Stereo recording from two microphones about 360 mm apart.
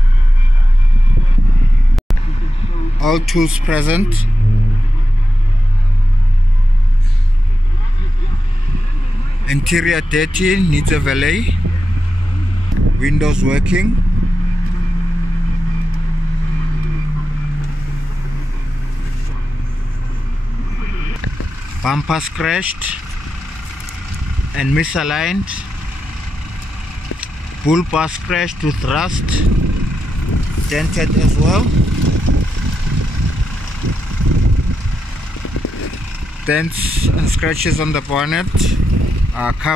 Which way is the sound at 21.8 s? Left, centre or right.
Centre.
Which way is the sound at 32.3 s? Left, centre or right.
Right.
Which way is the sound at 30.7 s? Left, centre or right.
Centre.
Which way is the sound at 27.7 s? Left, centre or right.
Centre.